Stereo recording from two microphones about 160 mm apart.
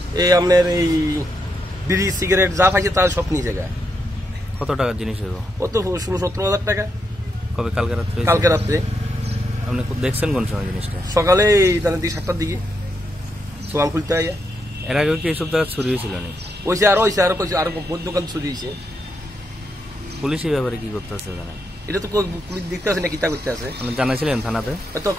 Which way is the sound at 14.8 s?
5° right (ahead or behind).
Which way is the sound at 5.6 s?
20° right (ahead or behind).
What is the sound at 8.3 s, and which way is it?
Speech, 20° right (ahead or behind).